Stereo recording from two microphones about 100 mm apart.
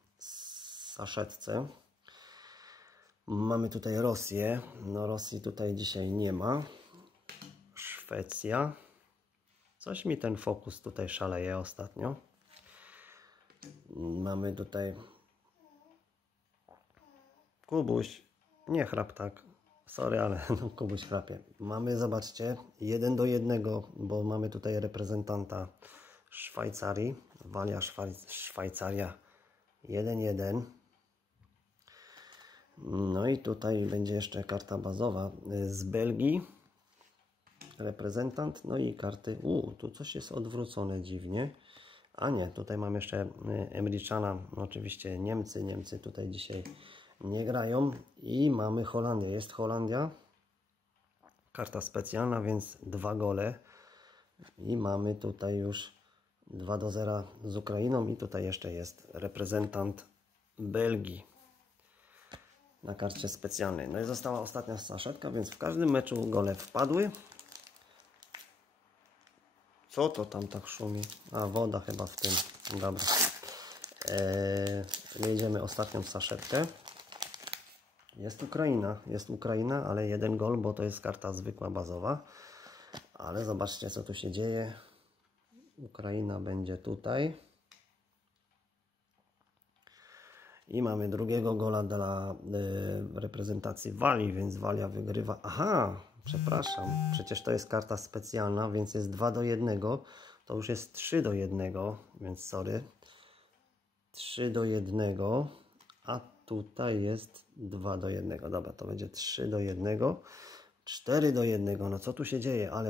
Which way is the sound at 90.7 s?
30° right (ahead or behind).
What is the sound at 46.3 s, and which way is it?
Speech, 70° right (ahead or behind).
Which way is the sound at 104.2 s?
65° right (ahead or behind).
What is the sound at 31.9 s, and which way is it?
Speech, 40° right (ahead or behind).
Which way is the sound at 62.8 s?
55° right (ahead or behind).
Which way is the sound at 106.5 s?
65° right (ahead or behind).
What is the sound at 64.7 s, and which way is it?
Speech, 50° right (ahead or behind).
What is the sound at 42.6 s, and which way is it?
Speech, 30° right (ahead or behind).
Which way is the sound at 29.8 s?
30° right (ahead or behind).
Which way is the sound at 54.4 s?
50° right (ahead or behind).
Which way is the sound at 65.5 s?
30° right (ahead or behind).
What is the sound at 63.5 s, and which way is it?
Speech, centre (ahead or behind).